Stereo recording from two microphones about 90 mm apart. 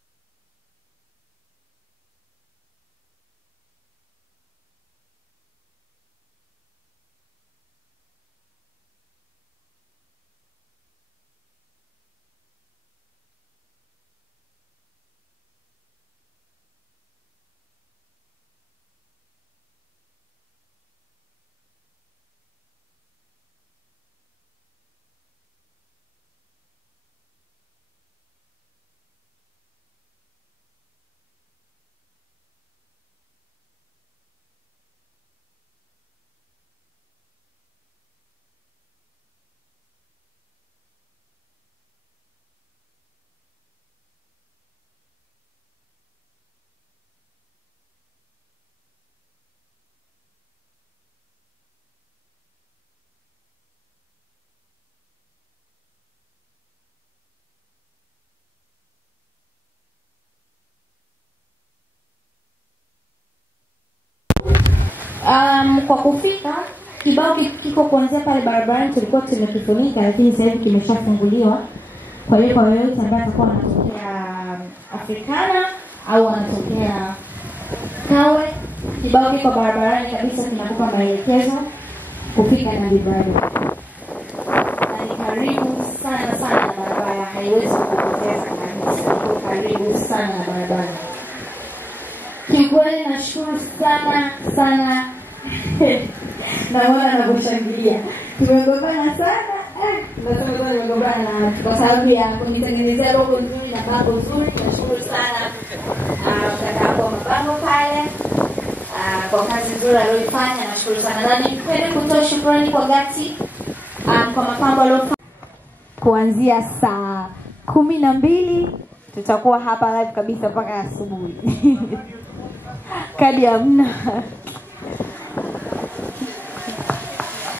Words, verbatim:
Um, kwa kufika kibao kiko kuanzia pale barabarani tulikuwa tumekifunika, lakini sasa hivi kimeshafunguliwa. Kwa hiyo kwa yoyote ambaye atakuwa anatokea Africana au anatokea Kawe, kibao kiko barabarani kabisa, kinakupa maelekezo kufika na Bibado. Na karibu sana sana na barabara, haiwezi kupoteza kabisa. Karibu sana na barabara. Kikweli nashukuru sana sana. Na wana na kushangilia. Tumegombana sana. Eh, ndio tumegombana kwa sababu ya kunitengenezea logo nzuri na bango nzuri. Nashukuru sana ah kaka kwa mabango pale. Ah kwa kazi nzuri aliyofanya, nashukuru sana. Na nipende kutoa shukrani kwa Gati ah kwa mapambo aliyofanya. Kuanzia saa kumi na mbili tutakuwa hapa live kabisa mpaka asubuhi. Kadi hamna.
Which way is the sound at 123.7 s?
20° left (ahead or behind).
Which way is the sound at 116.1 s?
25° left (ahead or behind).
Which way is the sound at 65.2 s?
20° left (ahead or behind).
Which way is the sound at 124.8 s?
20° left (ahead or behind).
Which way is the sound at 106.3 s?
20° right (ahead or behind).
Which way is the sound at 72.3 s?
35° left (ahead or behind).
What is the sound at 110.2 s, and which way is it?
A woman's voice, 15° left (ahead or behind).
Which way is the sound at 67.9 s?
20° left (ahead or behind).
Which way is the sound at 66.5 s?
15° right (ahead or behind).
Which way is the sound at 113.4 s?
20° right (ahead or behind).